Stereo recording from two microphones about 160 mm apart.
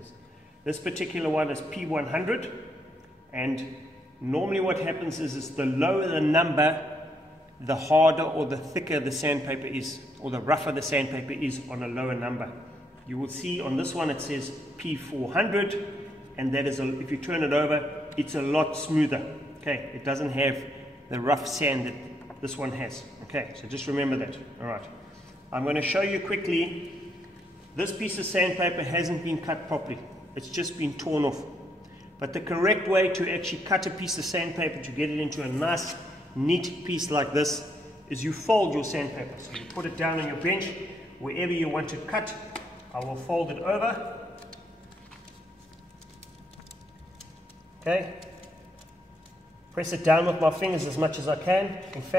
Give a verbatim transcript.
This particular one is P one hundred, and normally what happens is, is the lower the number, the harder or the thicker the sandpaper is, or the rougher the sandpaper is on a lower number. You will see on this one it says P four hundred, and that is, a, if you turn it over, it's a lot smoother. Okay, it doesn't have the rough sand that this one has. Okay, so just remember that. All right, I'm going to show you quickly. This piece of sandpaper hasn't been cut properly. It's just been torn off. But the correct way to actually cut a piece of sandpaper to get it into a nice, neat piece like this is you fold your sandpaper. So you put it down on your bench, wherever you want to cut. I will fold it over. Okay. Press it down with my fingers as much as I can. In fact,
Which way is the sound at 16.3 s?
15° right (ahead or behind).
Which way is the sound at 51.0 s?
15° right (ahead or behind).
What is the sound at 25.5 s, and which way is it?
A man's voice, 10° right (ahead or behind).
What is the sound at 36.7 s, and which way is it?
Speech, 25° right (ahead or behind).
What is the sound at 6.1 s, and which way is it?
A man's voice, 20° right (ahead or behind).